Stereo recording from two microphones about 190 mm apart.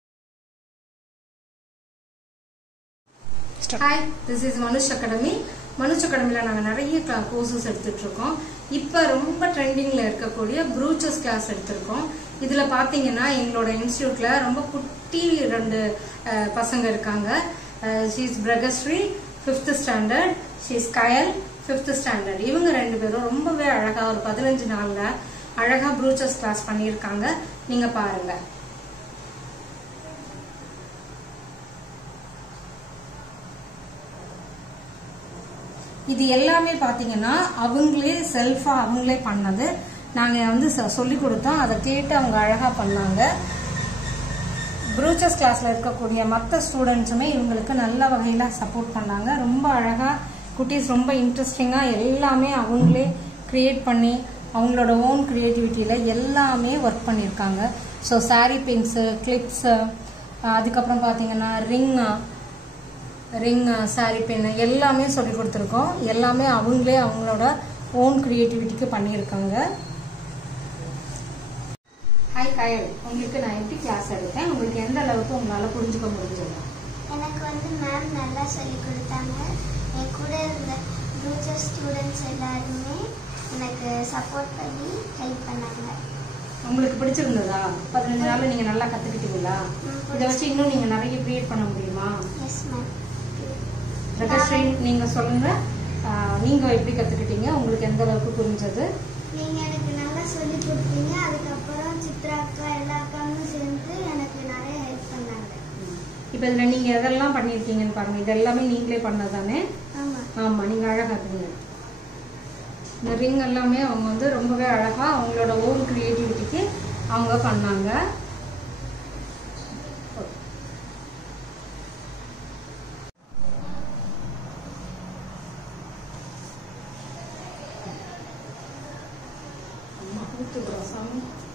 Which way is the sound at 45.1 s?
10° right (ahead or behind).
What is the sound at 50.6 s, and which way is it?
A woman's voice, 5° right (ahead or behind).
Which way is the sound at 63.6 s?
5° left (ahead or behind).